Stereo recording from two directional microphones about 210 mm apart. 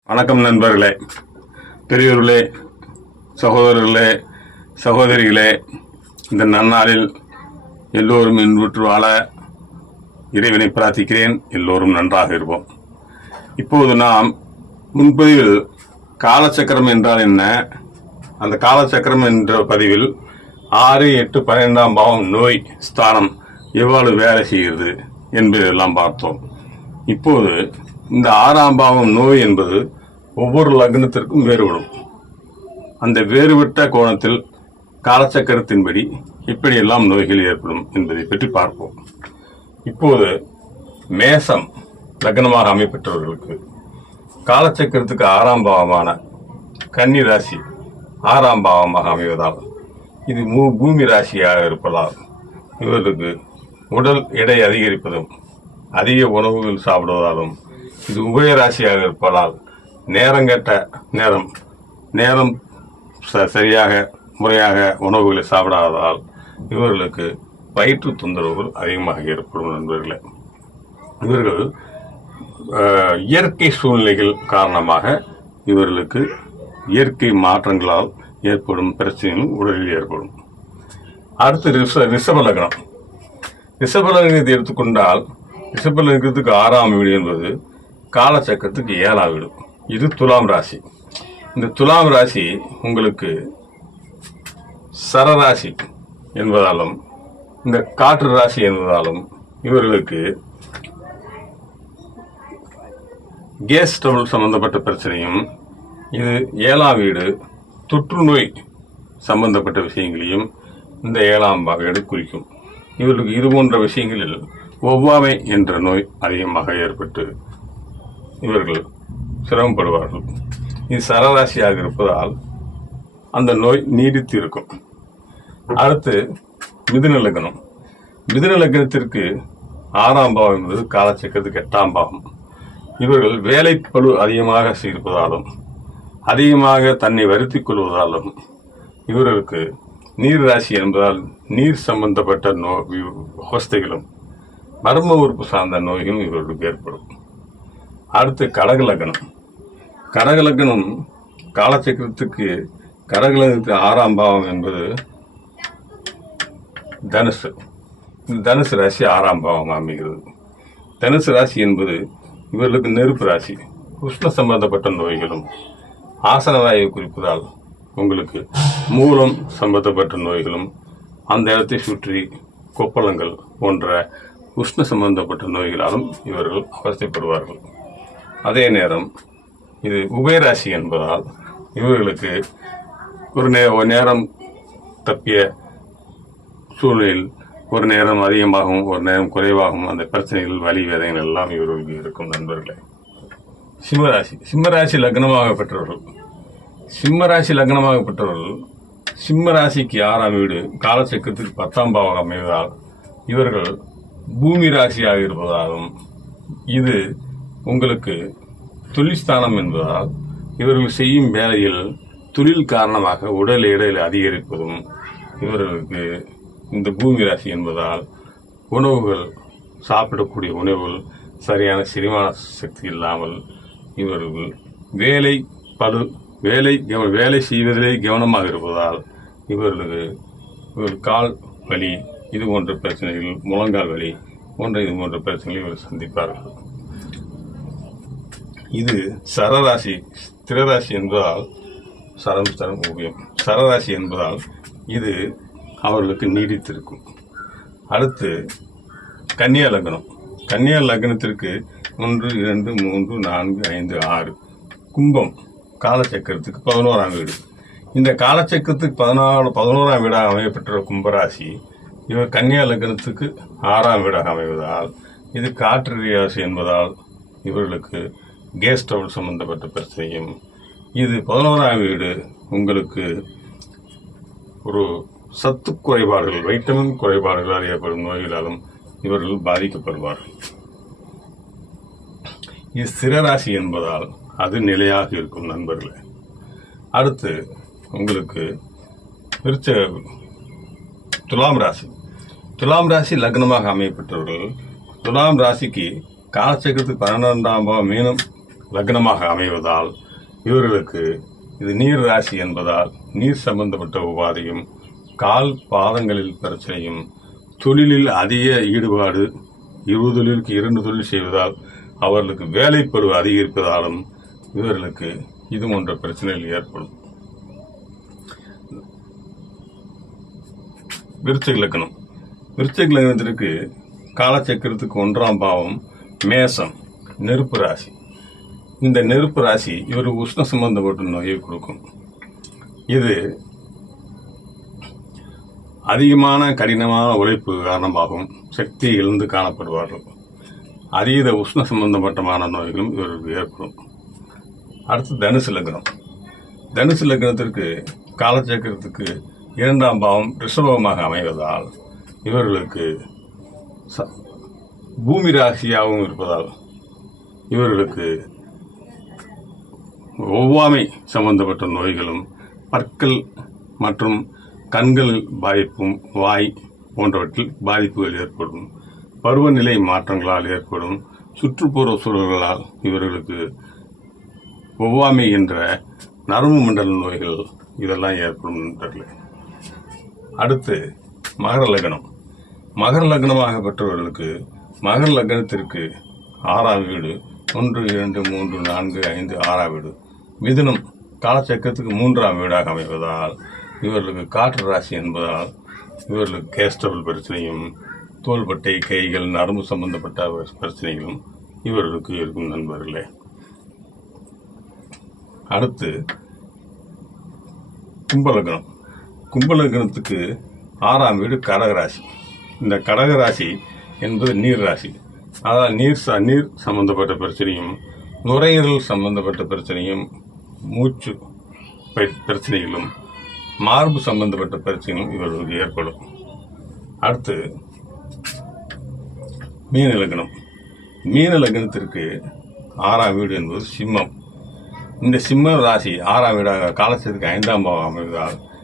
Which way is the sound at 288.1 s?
5° left (ahead or behind).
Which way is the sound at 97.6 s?
10° left (ahead or behind).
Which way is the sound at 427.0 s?
5° left (ahead or behind).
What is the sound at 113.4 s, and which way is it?
Speech, centre (ahead or behind).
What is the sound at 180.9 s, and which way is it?
Speech, 5° left (ahead or behind).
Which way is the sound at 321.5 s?
Centre (ahead or behind).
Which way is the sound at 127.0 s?
5° left (ahead or behind).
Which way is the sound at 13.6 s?
15° left (ahead or behind).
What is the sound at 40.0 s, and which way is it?
A man's voice, 5° left (ahead or behind).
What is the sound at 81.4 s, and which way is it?
Speech, 5° left (ahead or behind).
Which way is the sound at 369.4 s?
10° left (ahead or behind).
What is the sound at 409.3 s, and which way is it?
Speech, 5° left (ahead or behind).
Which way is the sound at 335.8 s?
10° left (ahead or behind).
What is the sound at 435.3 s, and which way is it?
A man's voice, centre (ahead or behind).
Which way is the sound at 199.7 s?
5° left (ahead or behind).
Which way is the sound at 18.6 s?
15° left (ahead or behind).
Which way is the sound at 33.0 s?
15° left (ahead or behind).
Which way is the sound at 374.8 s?
10° left (ahead or behind).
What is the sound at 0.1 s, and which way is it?
A man's voice, 10° left (ahead or behind).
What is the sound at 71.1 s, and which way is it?
Speech, 5° left (ahead or behind).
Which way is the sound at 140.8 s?
Centre (ahead or behind).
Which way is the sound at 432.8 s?
5° left (ahead or behind).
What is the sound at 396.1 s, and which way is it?
Speech, 5° left (ahead or behind).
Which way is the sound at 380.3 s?
5° left (ahead or behind).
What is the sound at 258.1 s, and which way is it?
Speech, 10° left (ahead or behind).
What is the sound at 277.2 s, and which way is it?
A man's voice, 10° left (ahead or behind).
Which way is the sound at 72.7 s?
5° left (ahead or behind).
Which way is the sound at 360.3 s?
10° left (ahead or behind).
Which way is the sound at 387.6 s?
5° left (ahead or behind).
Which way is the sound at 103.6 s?
5° left (ahead or behind).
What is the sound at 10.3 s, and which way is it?
Speech, 15° left (ahead or behind).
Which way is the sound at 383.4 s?
10° left (ahead or behind).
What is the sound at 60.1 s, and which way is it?
Speech, 5° left (ahead or behind).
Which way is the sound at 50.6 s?
Centre (ahead or behind).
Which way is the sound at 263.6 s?
10° left (ahead or behind).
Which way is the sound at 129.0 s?
5° left (ahead or behind).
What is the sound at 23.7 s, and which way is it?
A man's voice, 15° left (ahead or behind).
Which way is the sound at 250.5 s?
Centre (ahead or behind).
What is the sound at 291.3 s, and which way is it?
A man's voice, centre (ahead or behind).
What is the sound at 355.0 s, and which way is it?
Speech, 10° left (ahead or behind).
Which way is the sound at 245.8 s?
15° left (ahead or behind).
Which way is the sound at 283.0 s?
10° left (ahead or behind).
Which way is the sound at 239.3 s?
5° left (ahead or behind).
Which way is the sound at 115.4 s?
15° left (ahead or behind).